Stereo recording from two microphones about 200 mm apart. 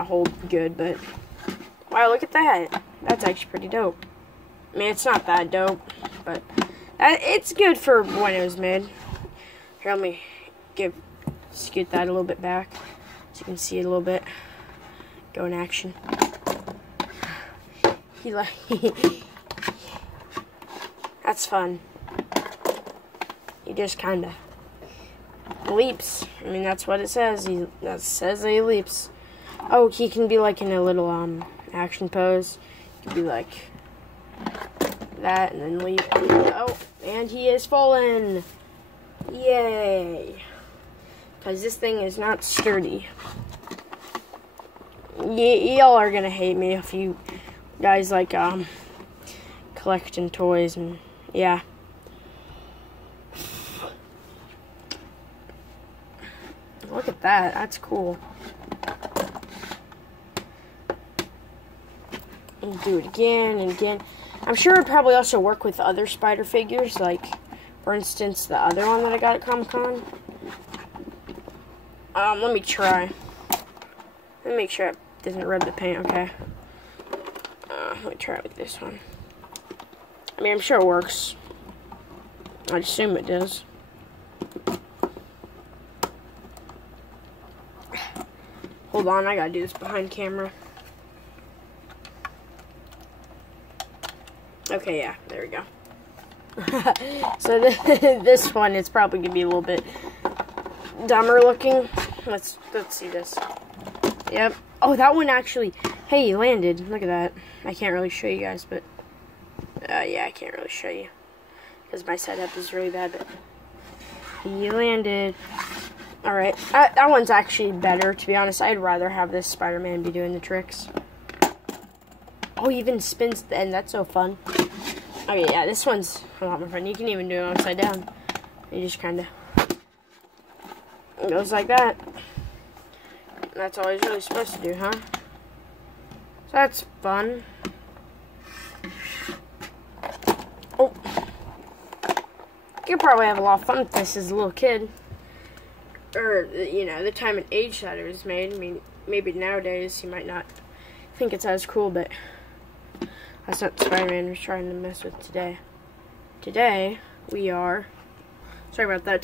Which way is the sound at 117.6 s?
15° left (ahead or behind).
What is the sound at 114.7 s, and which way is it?
Speech, 5° left (ahead or behind).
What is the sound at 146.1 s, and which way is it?
Speech, 10° left (ahead or behind).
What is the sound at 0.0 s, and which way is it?
Speech, 5° left (ahead or behind).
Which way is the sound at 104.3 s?
5° left (ahead or behind).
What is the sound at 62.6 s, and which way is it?
A woman's voice, 25° left (ahead or behind).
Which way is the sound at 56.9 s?
5° left (ahead or behind).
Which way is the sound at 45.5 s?
Centre (ahead or behind).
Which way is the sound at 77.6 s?
10° left (ahead or behind).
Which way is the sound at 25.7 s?
5° right (ahead or behind).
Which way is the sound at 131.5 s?
10° left (ahead or behind).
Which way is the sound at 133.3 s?
5° left (ahead or behind).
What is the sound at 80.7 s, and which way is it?
Speech, 15° left (ahead or behind).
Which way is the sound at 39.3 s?
10° left (ahead or behind).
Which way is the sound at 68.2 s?
20° left (ahead or behind).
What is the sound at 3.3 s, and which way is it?
Speech, 10° left (ahead or behind).